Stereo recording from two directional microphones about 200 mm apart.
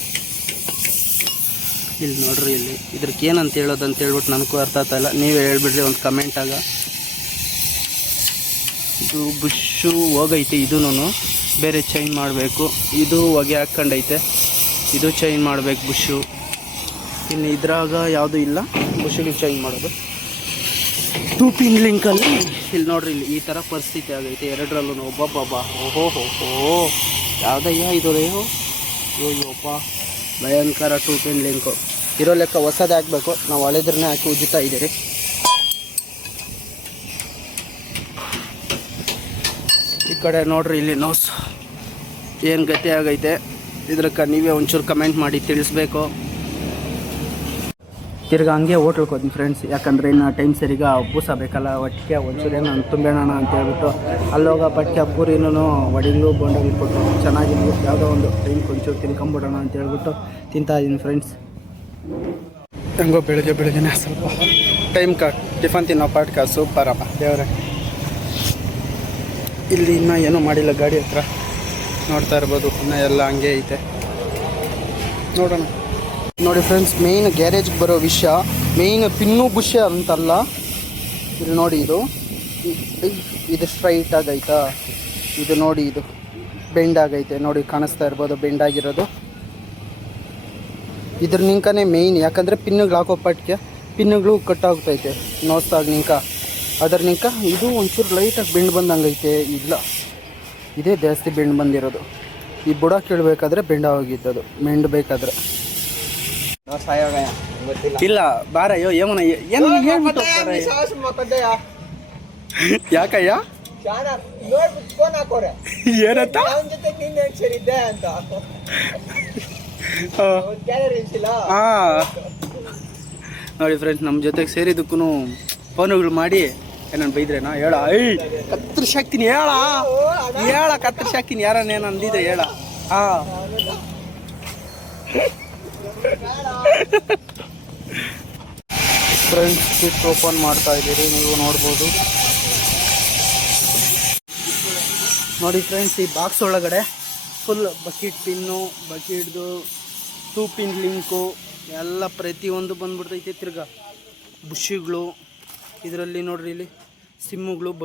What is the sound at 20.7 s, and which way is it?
Vehicle, 55° right (ahead or behind).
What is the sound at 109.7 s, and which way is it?
Speech, 40° right (ahead or behind).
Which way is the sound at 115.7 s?
10° right (ahead or behind).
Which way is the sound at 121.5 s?
10° right (ahead or behind).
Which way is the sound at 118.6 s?
10° right (ahead or behind).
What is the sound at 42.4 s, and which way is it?
Speech, 5° right (ahead or behind).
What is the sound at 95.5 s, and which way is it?
Speech, 5° left (ahead or behind).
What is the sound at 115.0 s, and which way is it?
Speech, 35° right (ahead or behind).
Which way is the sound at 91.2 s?
Centre (ahead or behind).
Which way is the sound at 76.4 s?
5° left (ahead or behind).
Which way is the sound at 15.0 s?
5° left (ahead or behind).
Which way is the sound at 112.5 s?
5° right (ahead or behind).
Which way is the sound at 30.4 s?
5° right (ahead or behind).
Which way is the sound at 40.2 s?
10° right (ahead or behind).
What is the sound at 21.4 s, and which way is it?
Speech, 10° right (ahead or behind).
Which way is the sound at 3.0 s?
Centre (ahead or behind).